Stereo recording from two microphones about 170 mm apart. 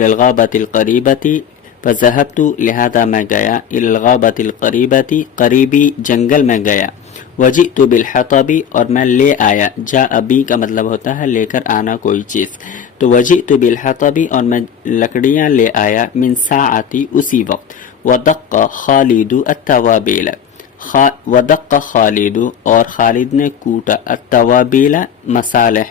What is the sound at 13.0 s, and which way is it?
Speech, 50° left (ahead or behind).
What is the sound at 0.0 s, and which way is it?
Speech, 50° left (ahead or behind).